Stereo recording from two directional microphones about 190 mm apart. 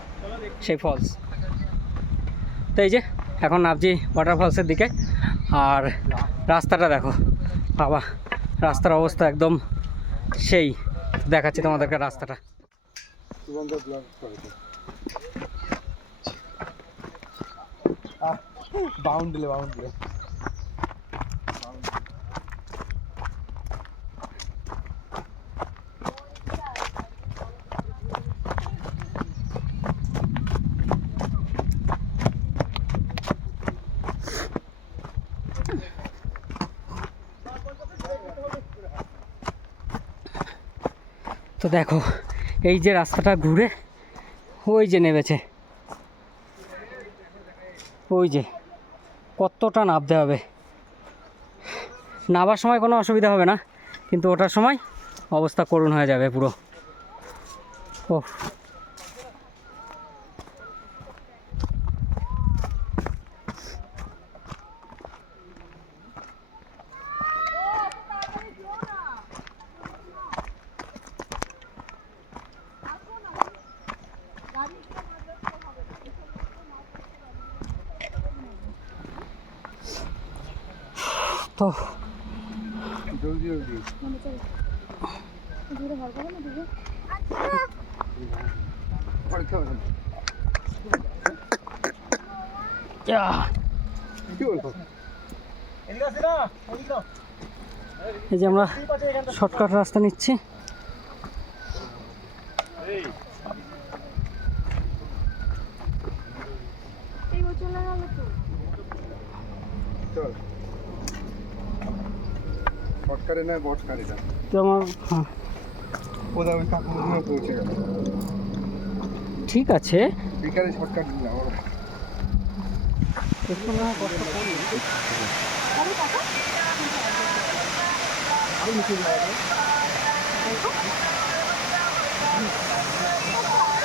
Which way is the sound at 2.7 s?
Centre (ahead or behind).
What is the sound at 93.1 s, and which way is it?
Speech, 5° right (ahead or behind).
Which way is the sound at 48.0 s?
5° right (ahead or behind).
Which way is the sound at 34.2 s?
15° right (ahead or behind).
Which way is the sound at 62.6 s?
10° left (ahead or behind).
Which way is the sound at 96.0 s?
20° left (ahead or behind).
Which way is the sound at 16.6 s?
5° right (ahead or behind).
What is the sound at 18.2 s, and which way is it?
Speech, 30° left (ahead or behind).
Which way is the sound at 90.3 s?
10° right (ahead or behind).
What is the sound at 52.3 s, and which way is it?
Speech, centre (ahead or behind).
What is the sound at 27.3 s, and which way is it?
Horse, 5° left (ahead or behind).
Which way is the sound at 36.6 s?
10° right (ahead or behind).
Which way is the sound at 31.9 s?
5° left (ahead or behind).